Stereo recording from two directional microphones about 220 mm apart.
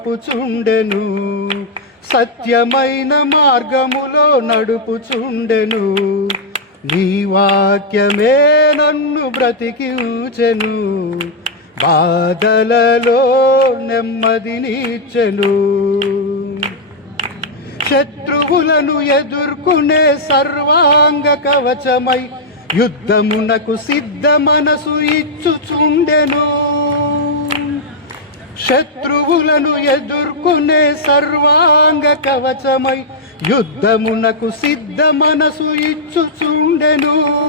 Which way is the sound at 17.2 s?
30° right (ahead or behind).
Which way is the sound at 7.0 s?
45° left (ahead or behind).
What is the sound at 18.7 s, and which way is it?
A man's voice, 45° left (ahead or behind).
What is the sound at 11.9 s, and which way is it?
Mantra, 45° left (ahead or behind).